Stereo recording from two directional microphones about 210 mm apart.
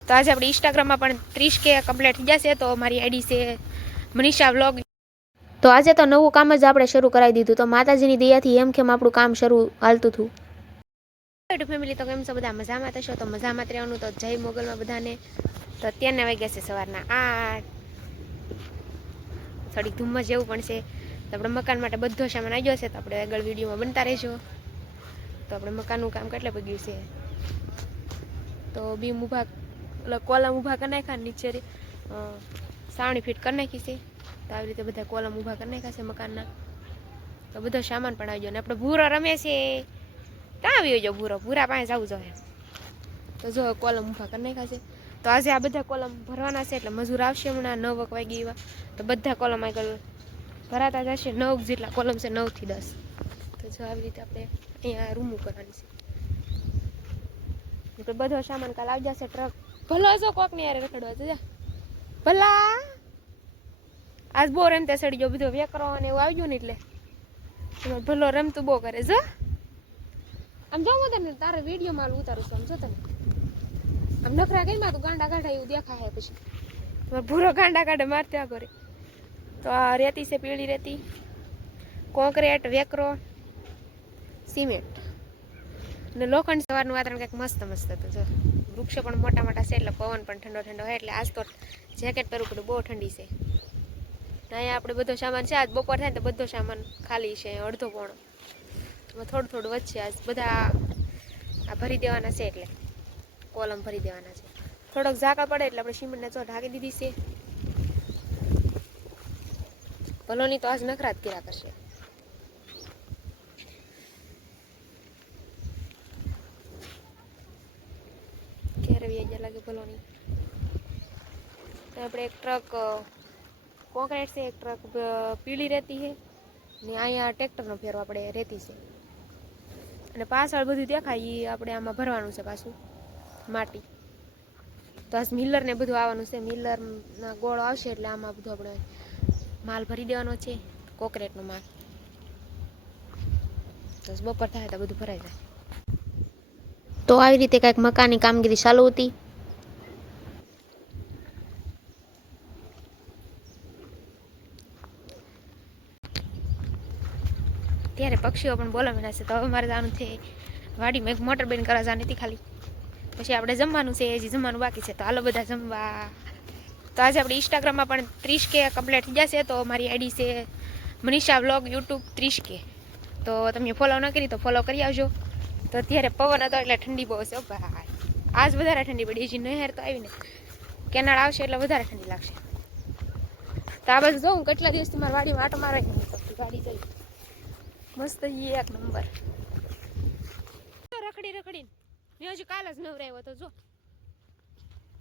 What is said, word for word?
તો આજે આપણે ઇન્સ્ટાગ્રામમાં પણ ત્રીસ કે કમ્પ્લીટ થઈ જશે. તો મારી આઈડી છે મનીષા વ્લોગ. તો આજે તો નવું કામ જ આપણે શરૂ કરાવી દીધું. તો માતાજીની દયાથી એમ કેમ આપણું કામ શરૂ હાલતું હતું. ફેમિલી તો કેમ છો બધા? મજામાં થશો તો મજામાં જ રહેવાનું. તો જય મોગલમાં બધાને. તો અત્યારના વાગ્યા છે સવારના આઠ. થોડીક ધુમ્મસ જેવું પણ છે. તો આપણે મકાન માટે બધો સામાન આવી ગયો છે. તો આપણે આગળ વિડીયોમાં બનતા રહેજો. તો આપણે મકાનનું કામ કેટલે પગ્યું છે. તો બીમ ઊભા એટલે કોલમ ઊભા કરી નાખ્યા. નીચે સાવણી ફીટ કરી નાખી છે. તો આવી રીતે બધા કોલમ ઊભા કરી નાખ્યા છે મકાનના. તો બધો સામાન પણ આવી ગયો. ને આપણે ભૂરો રમે છે. ક્યાં આવી ગયો ભૂરો? ભૂરા પાસે જવું જોઈએ. તો જો કોલમ ઊભા કરી નાખ્યા છે. તો આજે આ બધા કોલમ ભરવાના છે. એટલે મજૂર આવશે હમણાં નવ વાગી એવા. તો બધા કોલમ આગળ ભરાતા જશે. નવ જેટલા કોલમ છે, નવ થી દસ. તો જો આવી રીતે આપણે અહીંયા રૂમ કરવાની છે. એટલે બધો સામાન કાલ આવી જશે. ટ્રક ભલા જો કોક ને યાર રખડવા છે. ભલા આજ બહુ રમતે સડી ગયો. બધો વેકરો અને એવું આવી ગયું ને એટલે ભલો રમતું બહુ કરે છે. આમ જો હું તને તારે વિડીયો માં ઉતારું છું. આમ જો તને આમ નખરા કઈ માં તું ગાંડા કાઢા એવું દેખાય. પછી તમારે ભૂરો ગાંડા કાઢે મારતા કરે. તો આ રેતી છે, પીળી રેતી, કોન્ક્રીટ, વેકરો, સિમેન્ટ ને લોખંડ. સવારનું વાતાવરણ કંઈક મસ્ત મસ્ત હતું. જો વૃક્ષો પણ મોટા મોટા છે. એટલે પવન પણ ઠંડો ઠંડો હોય. એટલે આજ તો જેકેટ પહેરવું પડ્યું. બહુ ઠંડી છે. અહીંયા આપણે બધો સામાન છે. આજ બપોર થાય તો બધો સામાન ખાલી છે. અડધો પોણો થોડું થોડું વચ્ચે આજ બધા આ ભરી દેવાના છે. એટલે કોલમ ભરી દેવાના છે. થોડોક ઝાકા પડે એટલે આપણે સિમેન્ટને ચો ઢાંકી દીધી છે. ભલોની તો આજ નખરા જ કર્યા કરશે. ક્યારે વ્યાજ લાગે ભલોની. તો આપણે એક ટ્રક કોન્ક્રીટ છે, એક ટ્રક પીળી રહેતી છે ને અહીંયા ટ્રેક્ટરનો ફેરો આપણે રેતી છે. અને પાછળ બધું દેખાય એ આપણે આમાં ભરવાનું છે પાછું માટી. તો આ મિલર ને બધું આવવાનું છે. મિલરના ગોળો આવશે એટલે આમાં બધું આપણે માલ ભરી દેવાનો છે. કોન્ક્રીટનો માલ. તો બપોર થાય તો બધું ભરાઈ જાય. તો આવી રીતે કંઈક મકાનની કામગીરી ચાલુ હતી. ત્યારે પક્ષીઓ પણ બોલાવેલા છે. તો હવે મારે જવાનું છે વાડીમાં. એક મોટર બેન કરવા જવાની હતી ખાલી. પછી આપણે જમવાનું છે. હજી જમવાનું બાકી છે. તો હાલો બધા જમવા. તો આજે આપણે ઇન્સ્ટાગ્રામમાં પણ ત્રીસ કે કમ્પ્લીટ થઈ જશે. તો મારી આઈડી છે મનીષા વ્લોગ યુટ્યુબ ત્રીસ કે. તો તમે ફોલો ન કરી તો ફોલો કરી આવજો. તો અત્યારે પવન હતો એટલે ઠંડી બહુ છે ભાઈ. આજ વધારે ઠંડી પડી. હજી નહેર તો આવીને કેનાળ આવશે એટલે વધારે ઠંડી લાગશે. તો આ બાજુ જોઉં કેટલા દિવસથી મારી વાડીમાં આટો મારવા નહીં. ગાડી જઈ મસ્ત એક નંબર. રખડી રખડી મેં હજી કાલ જ નવરાયો હતો. જો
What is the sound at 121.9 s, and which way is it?
Speech, 5° right (ahead or behind).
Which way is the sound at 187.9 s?
10° left (ahead or behind).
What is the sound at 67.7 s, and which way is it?
Speech, centre (ahead or behind).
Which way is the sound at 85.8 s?
5° right (ahead or behind).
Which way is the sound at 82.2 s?
5° left (ahead or behind).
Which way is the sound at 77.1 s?
10° right (ahead or behind).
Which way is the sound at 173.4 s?
Centre (ahead or behind).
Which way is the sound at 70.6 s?
30° right (ahead or behind).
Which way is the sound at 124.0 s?
5° right (ahead or behind).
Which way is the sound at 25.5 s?
10° right (ahead or behind).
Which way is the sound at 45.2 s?
10° right (ahead or behind).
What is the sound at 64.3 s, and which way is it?
Speech, 10° right (ahead or behind).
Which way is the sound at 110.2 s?
20° left (ahead or behind).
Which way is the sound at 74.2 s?
45° right (ahead or behind).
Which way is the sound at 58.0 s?
10° right (ahead or behind).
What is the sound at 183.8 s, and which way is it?
Speech, 10° left (ahead or behind).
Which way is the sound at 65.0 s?
5° right (ahead or behind).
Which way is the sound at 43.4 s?
20° right (ahead or behind).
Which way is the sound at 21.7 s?
5° right (ahead or behind).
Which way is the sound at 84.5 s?
15° right (ahead or behind).